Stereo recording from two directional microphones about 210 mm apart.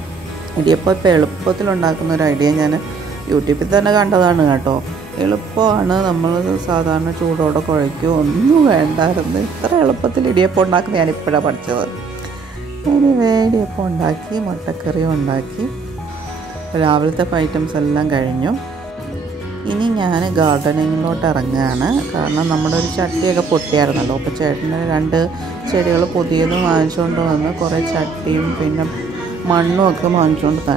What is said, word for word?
ഇടിയപ്പം ഇപ്പോൾ എളുപ്പത്തിലുണ്ടാക്കുന്ന ഒരു ഐഡിയ ഞാൻ യൂട്യൂബിൽ തന്നെ കണ്ടതാണ് കേട്ടോ. എളുപ്പമാണ്. നമ്മൾ സാധാരണ ചൂടോടെ കുഴയ്ക്കുകയോ ഒന്നും വേണ്ടായിരുന്നു. ഇത്ര എളുപ്പത്തിൽ ഇടിയപ്പം ഉണ്ടാക്കുന്ന ഞാനിപ്പോഴാണ് പഠിച്ചത്. എനിവേ ഇടിയപ്പം ഉണ്ടാക്കി, മുട്ടക്കറിയും ഉണ്ടാക്കി, രാവിലത്തെ ഐറ്റംസ് എല്ലാം കഴിഞ്ഞു. ഇനി ഞാൻ ഗാർഡനിങ്ങിലോട്ട് ഇറങ്ങുകയാണ്. കാരണം നമ്മുടെ ഒരു ചട്ടിയൊക്കെ പൊട്ടിയായിരുന്നല്ലോ. അപ്പോൾ ചേട്ടന് രണ്ട് ചെടികൾ പുതിയതും വാങ്ങിച്ചുകൊണ്ട് വന്ന് കുറേ ചട്ടിയും പിന്നെ മണ്ണും ഒക്കെ വാങ്ങിച്ചുകൊണ്ട്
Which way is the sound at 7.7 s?
20° right (ahead or behind).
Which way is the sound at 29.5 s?
20° right (ahead or behind).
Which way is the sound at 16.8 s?
25° right (ahead or behind).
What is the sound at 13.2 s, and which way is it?
Speech, 20° right (ahead or behind).